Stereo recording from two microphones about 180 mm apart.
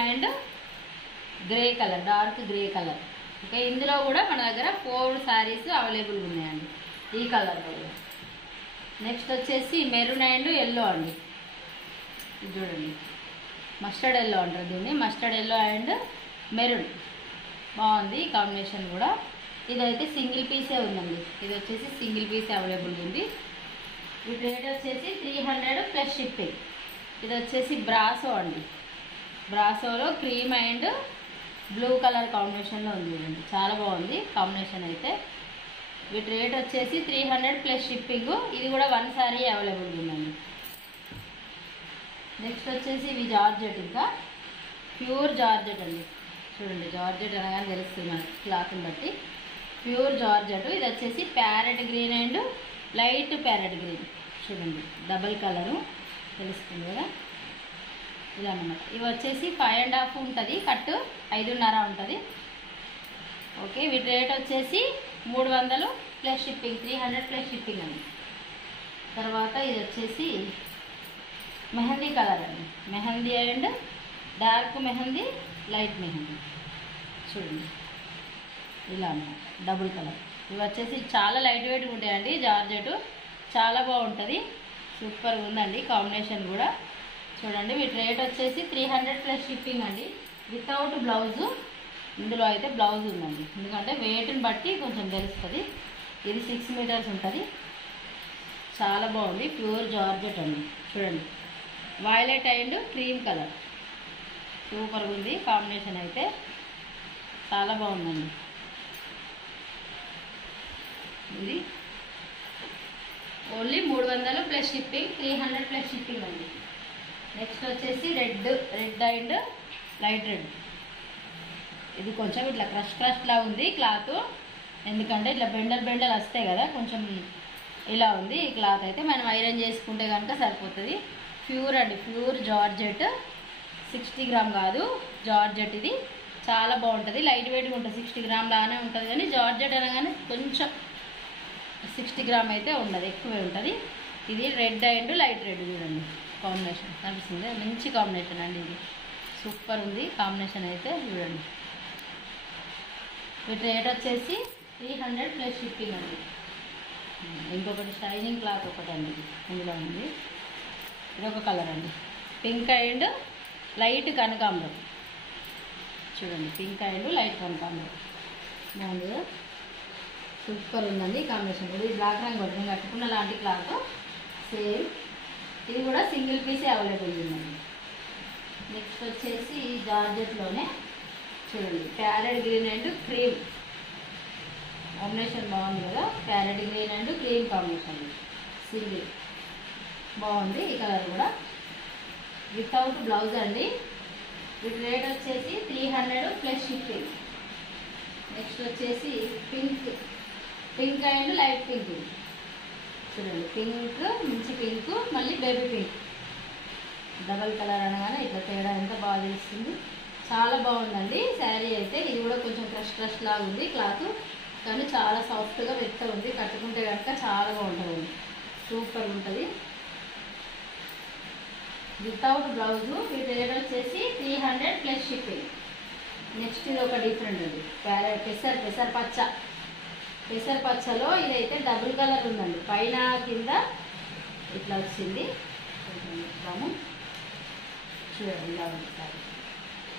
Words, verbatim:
And grey colour, dark grey colour. Okay, ఇందులో కూడా మన దగ్గర ఫోర్ శారీస్ అవైలబుల్ ఉన్నాయండి ఈ కలర్లో. నెక్స్ట్ వచ్చేసి మెరూన్ అండ్ ఎల్లో అండి. ఇది చూడండి, మస్టర్డ్ ఎల్లో అంటారు దీన్ని, మస్టర్డ్ ఎల్లో అండ్ మెరూన్. బాగుంది కాంబినేషన్ కూడా. ఇదైతే సింగిల్ పీసే ఉందండి, ఇది వచ్చేసి సింగిల్ పీసే అవైలబుల్ ఉంది. వీటి రేట్ వచ్చేసి త్రీ హండ్రెడ్ ప్లస్ షిప్పింగ్. ఇది వచ్చేసి బ్రాసో అండి, బ్రాసోలో క్రీమ్ అండ్ బ్లూ కలర్ కాంబినేషన్లో ఉంది చూడండి, చాలా బాగుంది కాంబినేషన్ అయితే. వీటి రేట్ వచ్చేసి త్రీ హండ్రెడ్ ప్లస్ షిప్పింగ్. ఇది కూడా వన్ సారీ అవైలబుల్ ఉందండి. నెక్స్ట్ వచ్చేసి ఇవి జార్జెట్, ఇంకా ప్యూర్ జార్జెట్ అండి. చూడండి, జార్జెట్ అనగానే తెలుస్తుంది మనకి క్లాత్ని బట్టి. Pure georgette. ఇది వచ్చేసి parrot green and light parrot green. చూడండి, డబల్ కలరు తెలుస్తుంది కదా, ఇలా అన్నమాట. ఇవి వచ్చేసి ఫైవ్ అండ్ హాఫ్ ఉంటుంది, కట్టు ఐదున్నర ఉంటుంది. ఓకే, వీటి రేట్ వచ్చేసి మూడు వందలు plus shipping, three hundred plus shipping అండి. తర్వాత ఇది వచ్చేసి మెహందీ కలర్ అండి, mehndi and dark mehndi, light mehndi. చూడండి, ఇలా అన్నమాట, డబుల్ కలర్. ఇవి వచ్చేసి చాలా లైట్ వెయిట్గా ఉంటాయండి, జార్జెట్ చాలా బాగుంటుంది, సూపర్గా ఉందండి కాంబినేషన్ కూడా. చూడండి, వీటి రేట్ వచ్చేసి త్రీ హండ్రెడ్ ప్లస్ షిప్పింగ్ అండి, వితౌట్ బ్లౌజు. ఇందులో అయితే బ్లౌజ్ ఉందండి, ఎందుకంటే వెయిట్ని బట్టి కొంచెం తెలుస్తుంది. ఇది సిక్స్ మీటర్స్ ఉంటుంది, చాలా బాగుంది, ప్యూర్ జార్జెట్ అండి. చూడండి, వైలెట్ అండ్ క్రీమ్ కలర్, సూపర్గా ఉంది కాంబినేషన్ అయితే, చాలా బాగుందండి. ఇది ఓన్లీ మూడు వందలు plus shipping, three hundred plus shipping అండి. నెక్స్ట్ వచ్చేసి red, red and light red. ఇది కొంచెం ఇట్లా క్రష్ క్రష్ లా ఉంది క్లాత్, ఎందుకంటే ఇట్లా బెండల్ బెండల్ వస్తాయి కదా, కొంచెం ఇలా ఉంది ఈ క్లాత్ అయితే. మనం ఐరన్ చేసుకుంటే కనుక సరిపోతుంది. ప్యూర్ అండి, ప్యూర్ జార్జెట్, సిక్స్టీ గ్రామ్ కాదు జార్జెట్. ఇది చాలా బాగుంటుంది, లైట్ వెయిట్గా ఉంటుంది, సిక్స్టీ గ్రామ్ లానే ఉంటుంది. కానీ జార్జెట్ అనగానే కొంచెం సిక్స్టీ గ్రామ్ అయితే ఉండదు, ఎక్కువే ఉంటుంది. ఇది రెడ్ అండ్ లైట్ రెడ్. చూడండి కాంబినేషన్ కనిపిస్తుంది, మంచి కాంబినేషన్ అండి, ఇది సూపర్ ఉంది కాంబినేషన్ అయితే. చూడండి, వీటి రేట్ వచ్చేసి త్రీ హండ్రెడ్ ప్లస్ షిప్పింగ్ అండి. ఇంకొకటి షైనింగ్ క్లాత్ ఒకటి అండి ఇందులో ఉంది, ఇది ఒక కలర్ అండి, పింక్ అండ్ లైట్ కనకాంబరం. చూడండి, పింక్ అండ్ లైట్ కనకాంబరం బాగుంది, సూపర్ ఉందండి కాంబినేషన్ కూడా. ఇది బ్లాక్ రంగు కొట్టి కట్టుకున్న లాంటి క్లాత్ సేమ్. ఇది కూడా సింగిల్ పీసే అవైలబుల్ ఉందండి. నెక్స్ట్ వచ్చేసి జార్జెట్లోనే చూడండి, parrot green and cream combination బాగుంది కదా, parrot green and cream combination single బాగుంది. ఈ కలర్ కూడా వితౌట్ బ్లౌజ్ అండి. వీటి రేట్ వచ్చేసి three hundred plus shipping. Next వచ్చేసి pink, pink and light pink. చూడండి, పింక్ మంచి పింక్, మళ్ళీ బేబీ పింక్, డబల్ కలర్ అనగానే ఇట్లా తేడా ఎంత బాగా తెలుస్తుంది, చాలా బాగుందండి శారీ అయితే. ఇది కూడా కొంచెం క్రష్ క్రష్ లాగా ఉంది క్లాత్, కానీ చాలా సాఫ్ట్గా మెత్తగా ఉంది, కట్టుకుంటే కనుక చాలా బాగుంటుంది, సూపర్ ఉంటుంది. Without blouse. వీటి రేట్ వచ్చేసి three hundred plus shipping. Next ఇది ఒక డిఫరెంట్ అండి, ప్యారెట్ పెసర్ పెసర్ పచ్చ. పెసర్ పచ్చలో ఇదైతే డబుల్ కలర్ ఉందండి, పైన కింద ఇట్లా వచ్చింది. చూడండి, ఇలా ఉంది సార్.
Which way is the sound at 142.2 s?
25° left (ahead or behind).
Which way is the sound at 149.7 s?
30° left (ahead or behind).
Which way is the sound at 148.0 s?
30° left (ahead or behind).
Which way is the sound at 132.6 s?
20° left (ahead or behind).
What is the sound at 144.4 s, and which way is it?
A woman's voice, 35° left (ahead or behind).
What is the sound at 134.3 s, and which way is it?
A woman's voice, 25° left (ahead or behind).